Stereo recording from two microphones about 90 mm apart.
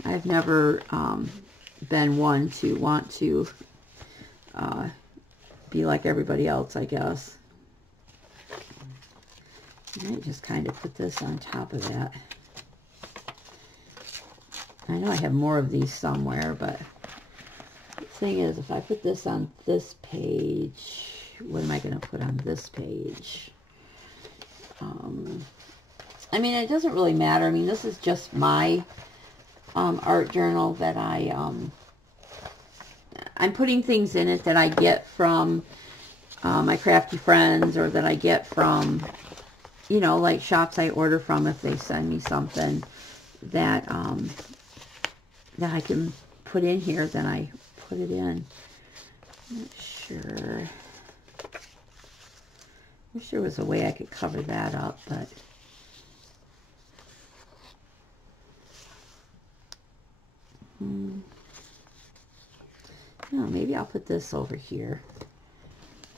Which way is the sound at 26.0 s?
50° right (ahead or behind).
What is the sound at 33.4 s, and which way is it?
Speech, 45° right (ahead or behind).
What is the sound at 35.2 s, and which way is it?
Speech, 55° right (ahead or behind).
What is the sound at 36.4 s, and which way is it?
Speech, 40° right (ahead or behind).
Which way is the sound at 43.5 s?
35° right (ahead or behind).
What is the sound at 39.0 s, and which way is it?
Speech, 20° right (ahead or behind).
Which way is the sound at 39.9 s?
35° right (ahead or behind).